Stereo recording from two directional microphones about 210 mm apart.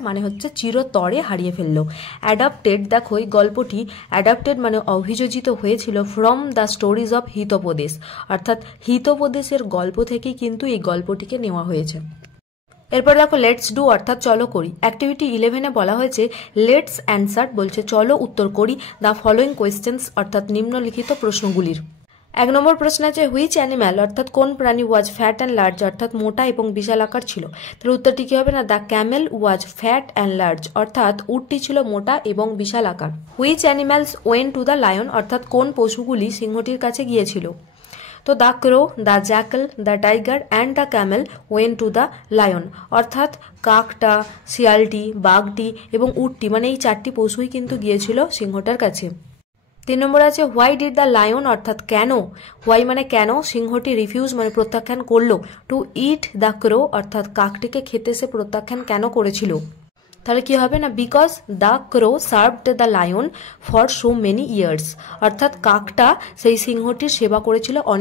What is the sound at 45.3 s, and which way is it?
A woman's voice, 30° left (ahead or behind).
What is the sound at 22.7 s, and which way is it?
Speech, 35° left (ahead or behind).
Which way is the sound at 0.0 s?
25° left (ahead or behind).